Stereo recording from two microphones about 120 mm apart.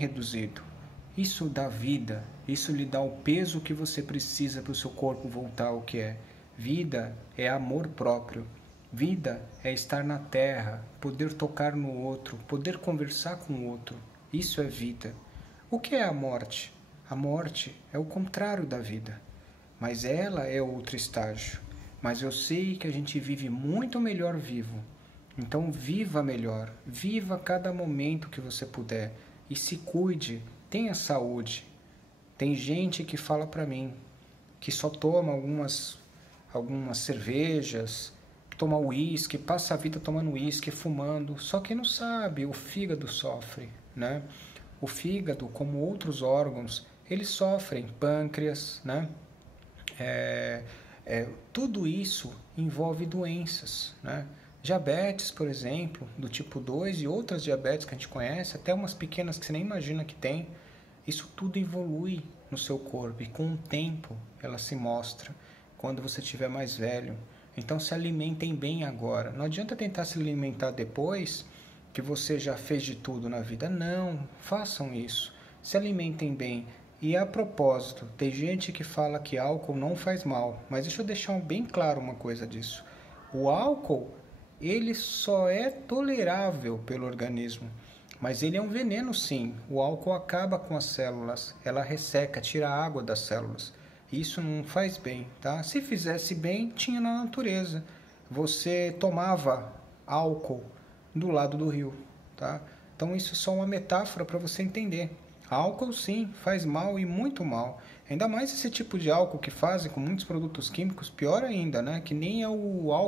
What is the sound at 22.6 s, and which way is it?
Speech, 15° left (ahead or behind).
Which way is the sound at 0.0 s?
10° left (ahead or behind).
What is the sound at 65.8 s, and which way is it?
Speech, 20° left (ahead or behind).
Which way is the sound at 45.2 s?
10° left (ahead or behind).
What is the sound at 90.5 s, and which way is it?
Speech, 20° left (ahead or behind).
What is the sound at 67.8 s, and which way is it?
A man's voice, 20° left (ahead or behind).